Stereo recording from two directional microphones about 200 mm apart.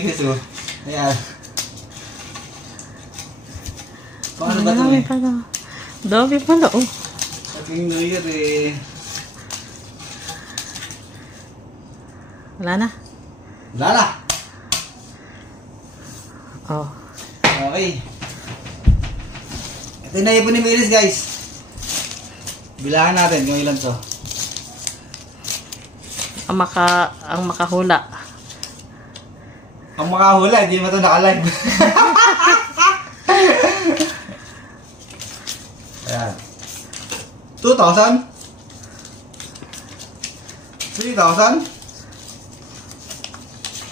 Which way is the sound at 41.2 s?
15° right (ahead or behind).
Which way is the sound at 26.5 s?
5° right (ahead or behind).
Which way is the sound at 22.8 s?
40° right (ahead or behind).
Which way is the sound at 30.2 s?
25° right (ahead or behind).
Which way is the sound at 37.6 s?
20° right (ahead or behind).